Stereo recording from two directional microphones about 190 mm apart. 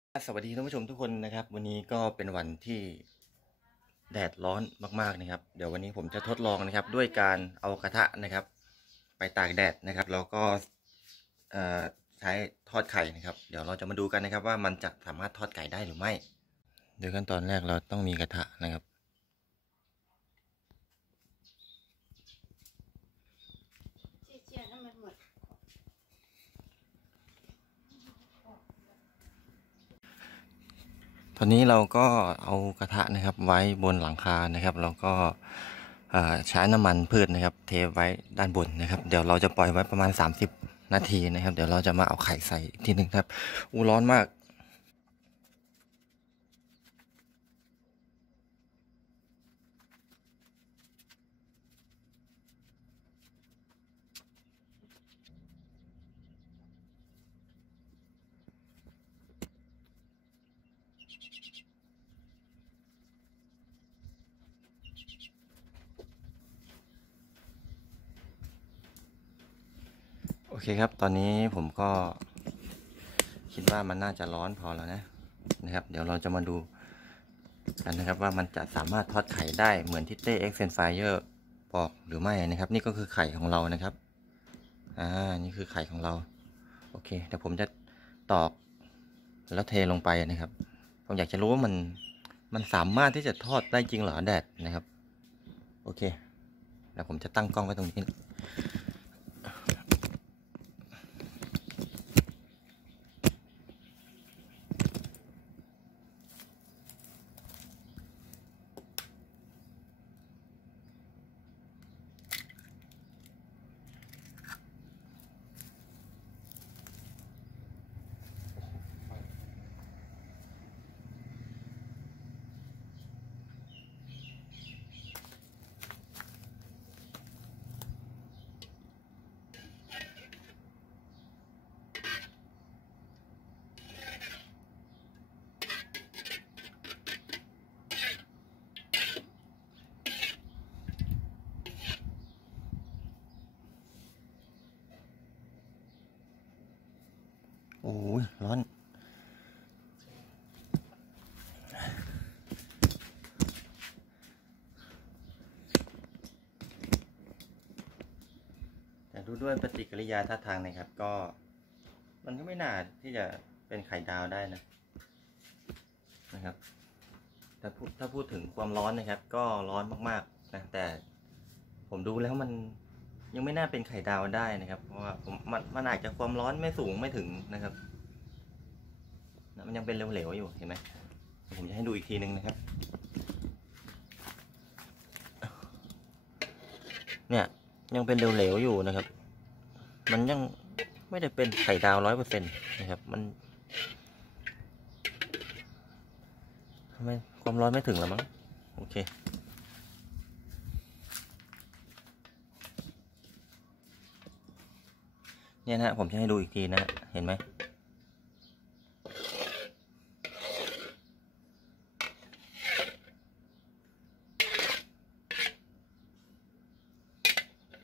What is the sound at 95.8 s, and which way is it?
Speech, 15° left (ahead or behind).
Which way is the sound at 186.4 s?
5° left (ahead or behind).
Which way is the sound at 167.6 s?
5° right (ahead or behind).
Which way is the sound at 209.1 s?
Centre (ahead or behind).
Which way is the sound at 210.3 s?
Centre (ahead or behind).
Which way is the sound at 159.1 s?
5° left (ahead or behind).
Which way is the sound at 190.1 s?
Centre (ahead or behind).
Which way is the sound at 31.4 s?
20° left (ahead or behind).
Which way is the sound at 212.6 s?
Centre (ahead or behind).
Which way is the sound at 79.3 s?
5° right (ahead or behind).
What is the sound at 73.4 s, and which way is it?
Speech, centre (ahead or behind).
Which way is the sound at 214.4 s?
Centre (ahead or behind).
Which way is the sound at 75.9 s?
10° right (ahead or behind).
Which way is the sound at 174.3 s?
5° right (ahead or behind).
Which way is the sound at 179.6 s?
5° right (ahead or behind).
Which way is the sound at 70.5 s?
Centre (ahead or behind).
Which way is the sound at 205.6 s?
5° left (ahead or behind).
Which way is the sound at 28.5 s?
35° left (ahead or behind).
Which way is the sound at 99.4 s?
5° left (ahead or behind).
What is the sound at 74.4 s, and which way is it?
Speech, 10° left (ahead or behind).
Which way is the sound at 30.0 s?
15° left (ahead or behind).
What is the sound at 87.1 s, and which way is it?
Speech, 10° right (ahead or behind).